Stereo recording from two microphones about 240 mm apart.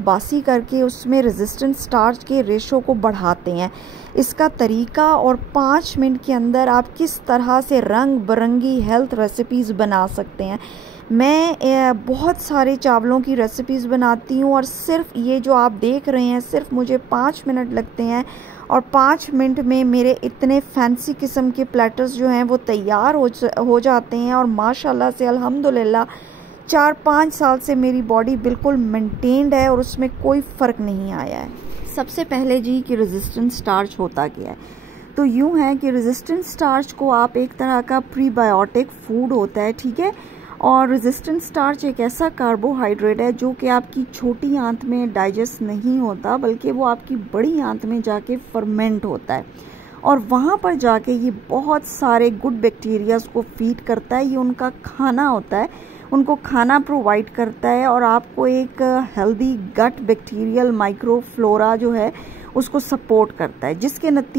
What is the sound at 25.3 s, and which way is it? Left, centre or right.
A woman's voice, centre.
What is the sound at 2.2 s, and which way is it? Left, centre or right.
A woman's voice, centre.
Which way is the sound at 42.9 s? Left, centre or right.
Centre.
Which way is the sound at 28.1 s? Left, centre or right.
Centre.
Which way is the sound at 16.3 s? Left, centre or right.
Centre.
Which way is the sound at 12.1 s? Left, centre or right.
Centre.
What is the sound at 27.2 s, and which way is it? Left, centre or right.
A woman's voice, centre.